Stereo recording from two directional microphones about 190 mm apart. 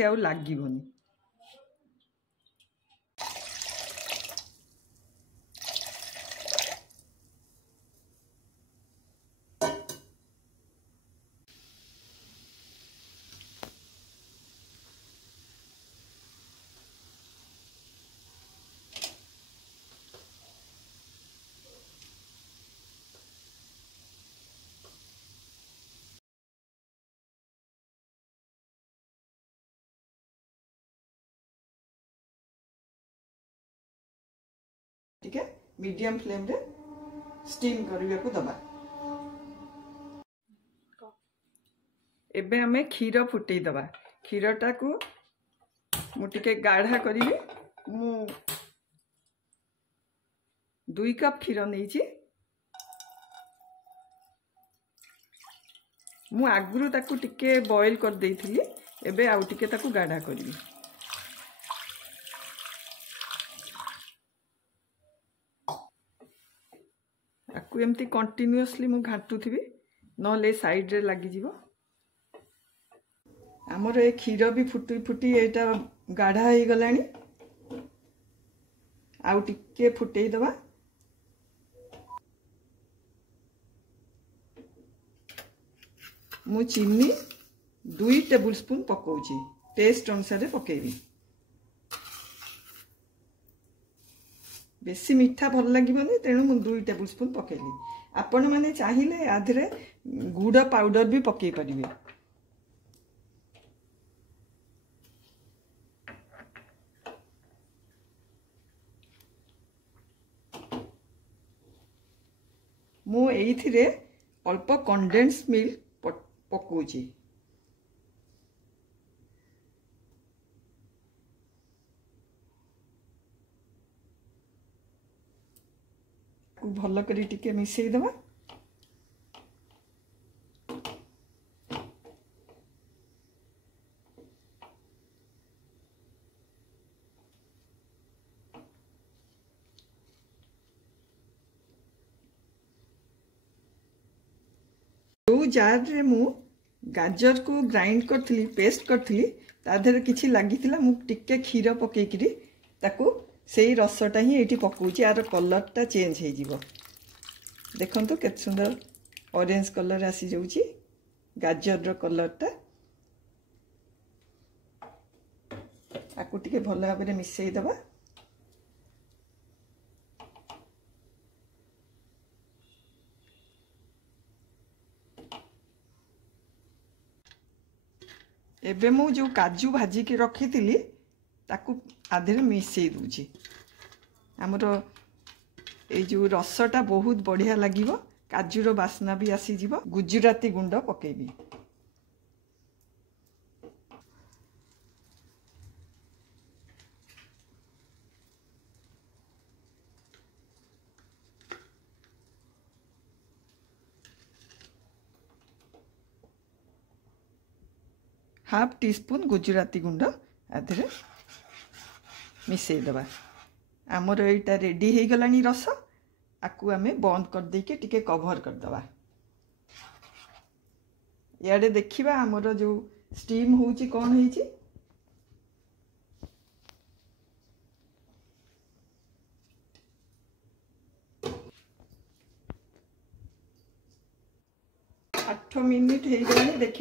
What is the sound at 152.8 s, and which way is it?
Speech, 45° right (ahead or behind).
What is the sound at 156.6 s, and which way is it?
Drip, centre (ahead or behind).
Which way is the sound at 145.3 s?
65° right (ahead or behind).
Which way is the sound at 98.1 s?
50° right (ahead or behind).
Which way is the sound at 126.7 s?
40° right (ahead or behind).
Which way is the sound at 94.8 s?
55° right (ahead or behind).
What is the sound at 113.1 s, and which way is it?
Speech, 45° right (ahead or behind).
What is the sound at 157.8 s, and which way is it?
Speech, 50° right (ahead or behind).